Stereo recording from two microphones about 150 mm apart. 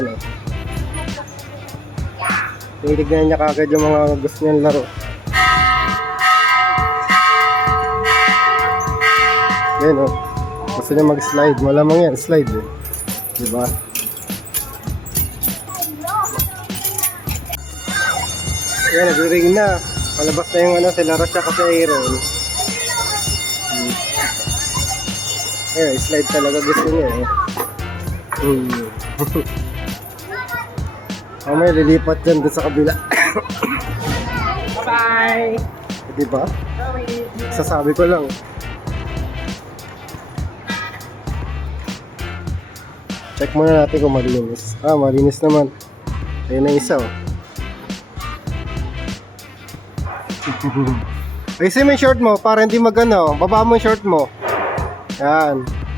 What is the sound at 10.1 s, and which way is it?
Music, centre (ahead or behind).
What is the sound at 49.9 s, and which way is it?
Bow-wow, centre (ahead or behind).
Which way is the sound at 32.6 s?
Centre (ahead or behind).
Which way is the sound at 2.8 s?
5° right (ahead or behind).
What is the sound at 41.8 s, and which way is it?
Music, centre (ahead or behind).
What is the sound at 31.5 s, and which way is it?
Speech, 15° right (ahead or behind).